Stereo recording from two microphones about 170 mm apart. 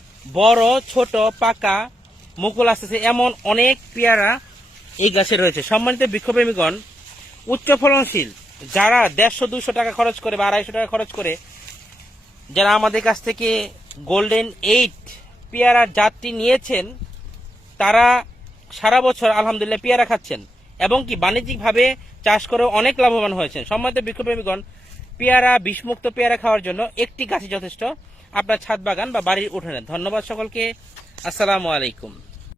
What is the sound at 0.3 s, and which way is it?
Speech, centre (ahead or behind).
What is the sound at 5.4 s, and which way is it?
Speech, 15° left (ahead or behind).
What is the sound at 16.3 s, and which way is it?
Speech, 5° left (ahead or behind).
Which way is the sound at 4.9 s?
40° left (ahead or behind).